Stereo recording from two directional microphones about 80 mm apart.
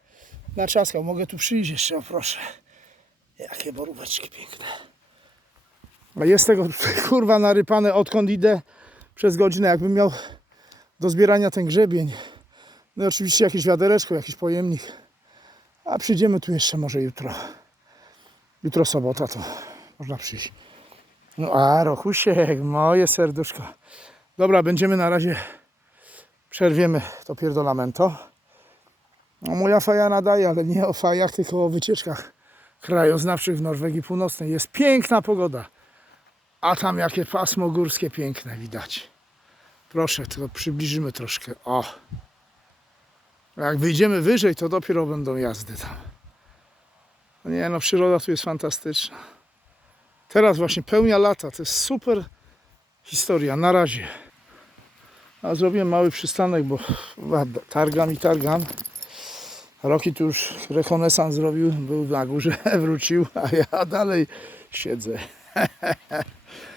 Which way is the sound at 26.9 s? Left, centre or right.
Right.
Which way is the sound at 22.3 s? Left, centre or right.
Right.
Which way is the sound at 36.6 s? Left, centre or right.
Centre.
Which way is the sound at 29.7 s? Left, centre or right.
Right.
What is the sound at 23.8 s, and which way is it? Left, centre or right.
Speech, centre.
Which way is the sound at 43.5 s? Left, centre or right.
Centre.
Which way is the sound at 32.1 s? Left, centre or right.
Right.